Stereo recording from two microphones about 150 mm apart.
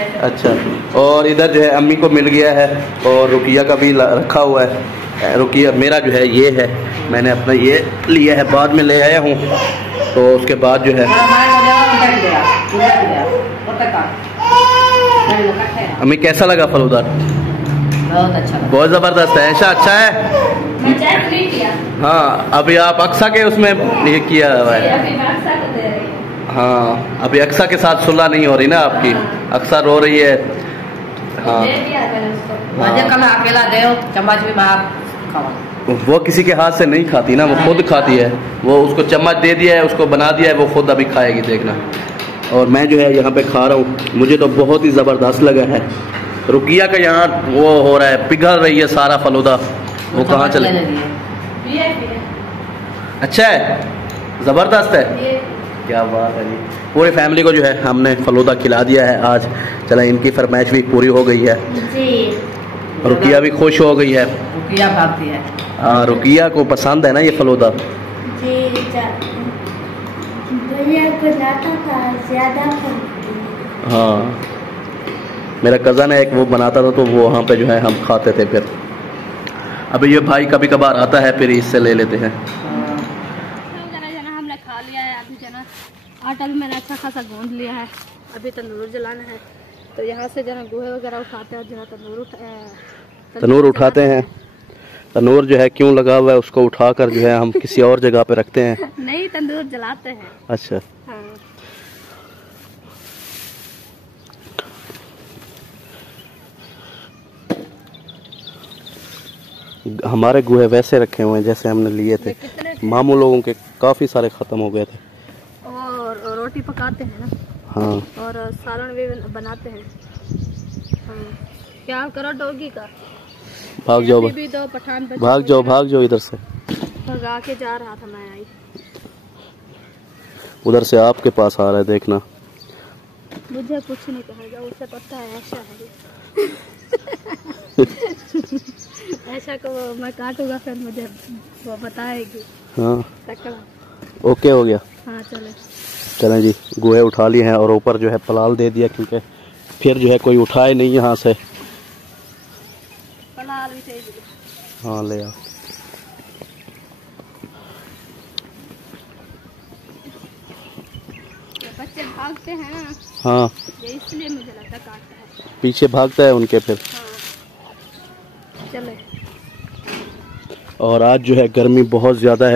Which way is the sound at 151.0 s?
30° left (ahead or behind).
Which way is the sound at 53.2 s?
Centre (ahead or behind).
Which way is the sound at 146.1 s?
25° left (ahead or behind).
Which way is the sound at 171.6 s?
20° left (ahead or behind).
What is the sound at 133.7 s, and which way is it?
Speech, 5° left (ahead or behind).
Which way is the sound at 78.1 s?
25° left (ahead or behind).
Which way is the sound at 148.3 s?
35° left (ahead or behind).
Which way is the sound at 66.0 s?
25° left (ahead or behind).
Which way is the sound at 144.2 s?
25° left (ahead or behind).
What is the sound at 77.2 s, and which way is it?
Speech, 5° left (ahead or behind).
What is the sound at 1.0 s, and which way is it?
A man's voice, 25° left (ahead or behind).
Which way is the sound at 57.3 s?
40° left (ahead or behind).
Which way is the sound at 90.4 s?
25° left (ahead or behind).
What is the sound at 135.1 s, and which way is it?
Speech, 10° left (ahead or behind).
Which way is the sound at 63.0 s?
15° left (ahead or behind).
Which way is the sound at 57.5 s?
25° left (ahead or behind).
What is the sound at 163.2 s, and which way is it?
Speech, 30° left (ahead or behind).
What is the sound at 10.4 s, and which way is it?
A man's voice, 20° left (ahead or behind).